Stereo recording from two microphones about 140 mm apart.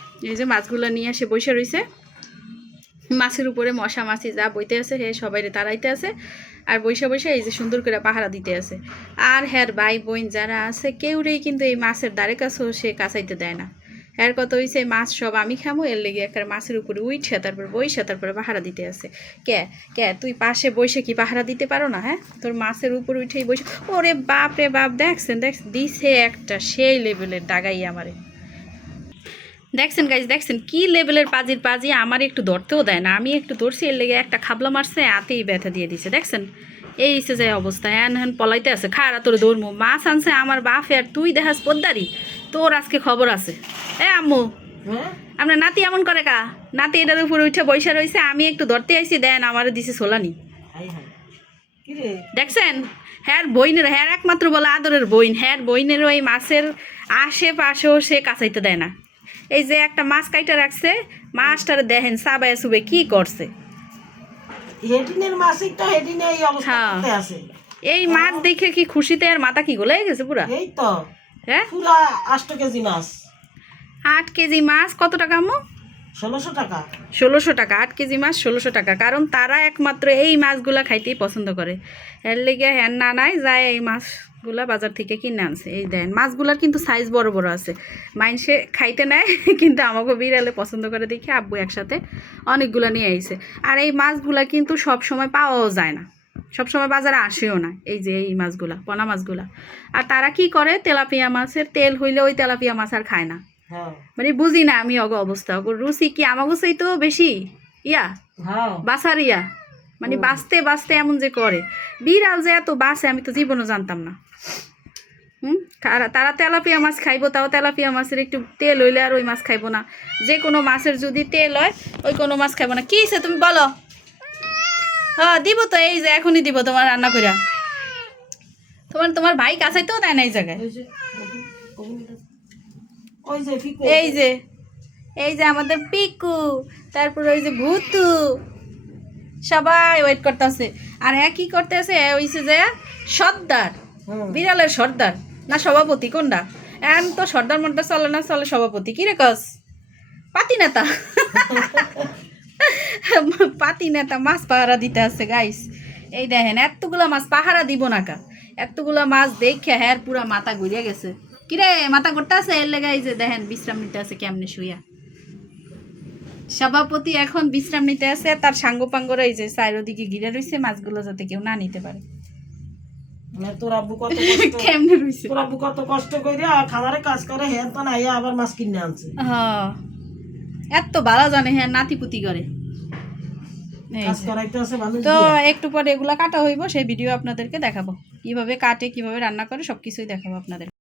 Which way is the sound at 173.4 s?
20° right (ahead or behind).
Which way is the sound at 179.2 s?
5° right (ahead or behind).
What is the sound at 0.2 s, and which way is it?
A woman's voice, 5° right (ahead or behind).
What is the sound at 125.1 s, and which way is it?
A woman's voice, centre (ahead or behind).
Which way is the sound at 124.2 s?
25° right (ahead or behind).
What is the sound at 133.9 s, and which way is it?
A woman's voice, centre (ahead or behind).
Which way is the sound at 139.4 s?
Centre (ahead or behind).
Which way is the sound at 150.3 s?
10° right (ahead or behind).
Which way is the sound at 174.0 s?
5° left (ahead or behind).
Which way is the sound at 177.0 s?
25° right (ahead or behind).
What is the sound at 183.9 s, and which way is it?
A woman's voice, 10° right (ahead or behind).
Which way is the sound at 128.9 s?
5° right (ahead or behind).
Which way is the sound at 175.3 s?
10° right (ahead or behind).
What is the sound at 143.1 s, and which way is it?
A woman's voice, 10° right (ahead or behind).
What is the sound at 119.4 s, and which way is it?
Speech, 20° right (ahead or behind).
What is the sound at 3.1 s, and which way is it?
A woman's voice, 5° right (ahead or behind).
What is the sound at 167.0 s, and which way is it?
A woman's voice, 5° right (ahead or behind).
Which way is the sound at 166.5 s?
5° right (ahead or behind).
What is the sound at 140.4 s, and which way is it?
A woman's voice, 15° right (ahead or behind).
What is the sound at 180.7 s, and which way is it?
A woman's voice, 10° right (ahead or behind).